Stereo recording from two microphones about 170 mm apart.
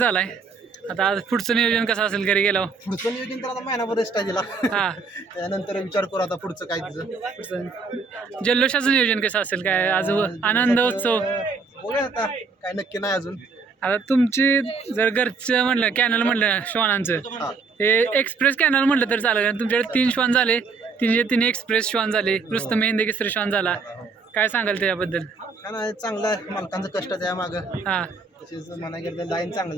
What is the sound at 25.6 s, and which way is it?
A man's voice, 25° left (ahead or behind).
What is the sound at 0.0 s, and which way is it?
Speech, 5° left (ahead or behind).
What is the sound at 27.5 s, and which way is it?
Speech, 5° left (ahead or behind).